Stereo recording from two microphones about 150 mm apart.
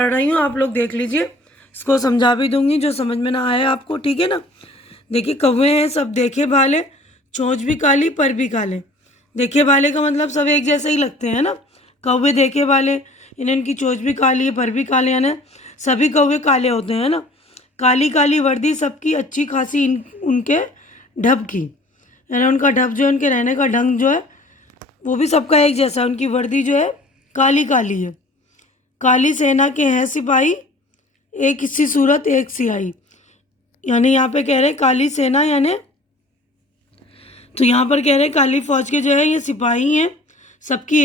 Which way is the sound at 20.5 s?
60° left (ahead or behind).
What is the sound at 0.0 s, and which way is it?
Speech, 10° left (ahead or behind).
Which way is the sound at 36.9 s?
40° left (ahead or behind).